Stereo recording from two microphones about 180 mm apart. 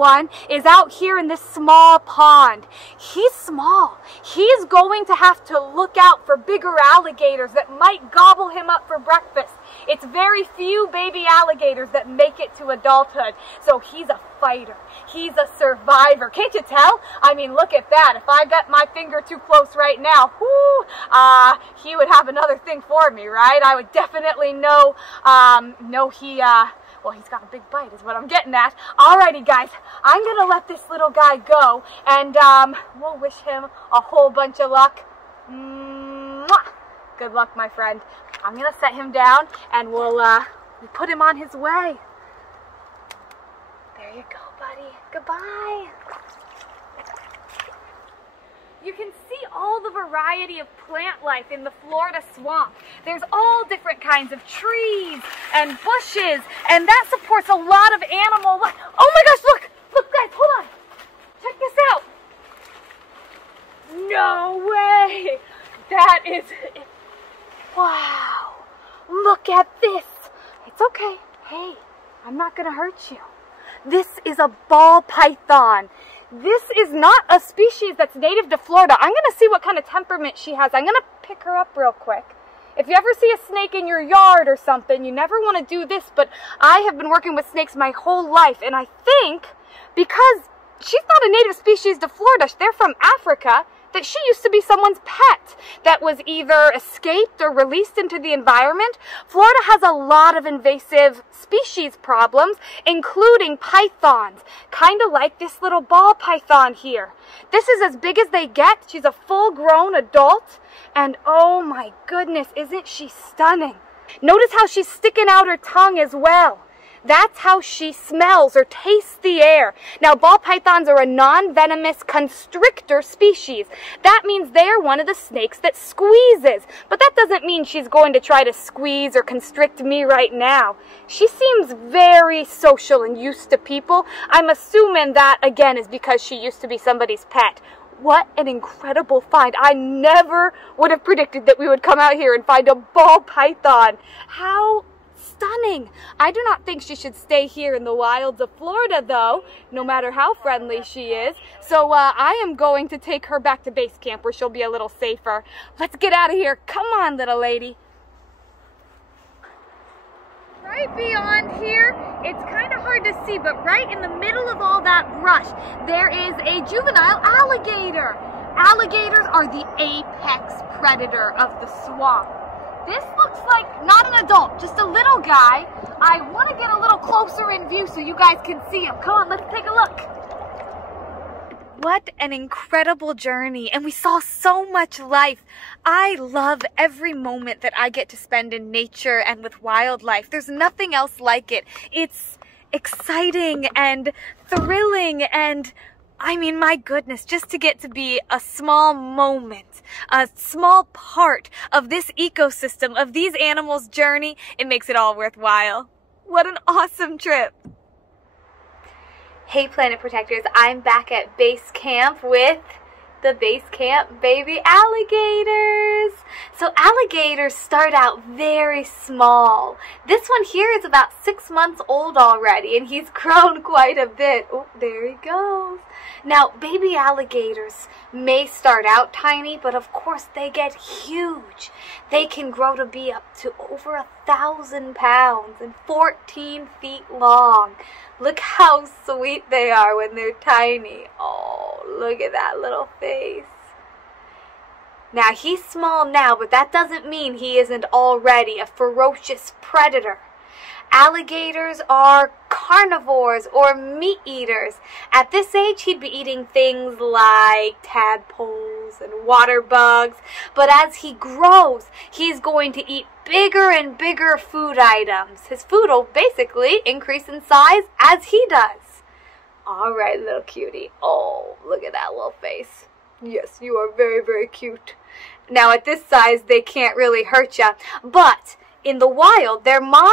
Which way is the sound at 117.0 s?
Centre (ahead or behind).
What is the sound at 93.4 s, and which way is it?
A woman's voice, 5° right (ahead or behind).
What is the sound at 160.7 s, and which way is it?
A woman's voice, centre (ahead or behind).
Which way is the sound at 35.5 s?
15° left (ahead or behind).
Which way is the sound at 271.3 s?
5° left (ahead or behind).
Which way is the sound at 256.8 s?
Centre (ahead or behind).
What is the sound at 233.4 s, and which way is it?
A woman's voice, 5° right (ahead or behind).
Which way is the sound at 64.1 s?
Centre (ahead or behind).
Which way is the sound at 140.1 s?
Centre (ahead or behind).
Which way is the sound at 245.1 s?
5° right (ahead or behind).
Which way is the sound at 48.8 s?
5° right (ahead or behind).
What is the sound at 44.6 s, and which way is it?
A child's voice, 5° right (ahead or behind).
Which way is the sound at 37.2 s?
15° left (ahead or behind).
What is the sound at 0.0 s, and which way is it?
A woman's voice, centre (ahead or behind).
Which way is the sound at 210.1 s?
Centre (ahead or behind).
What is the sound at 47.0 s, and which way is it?
Rowboat, 35° right (ahead or behind).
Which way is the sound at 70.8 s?
15° left (ahead or behind).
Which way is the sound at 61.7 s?
Centre (ahead or behind).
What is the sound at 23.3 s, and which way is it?
Speech, centre (ahead or behind).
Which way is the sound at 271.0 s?
20° right (ahead or behind).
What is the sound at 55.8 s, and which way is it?
Speech, 5° right (ahead or behind).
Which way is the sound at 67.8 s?
20° left (ahead or behind).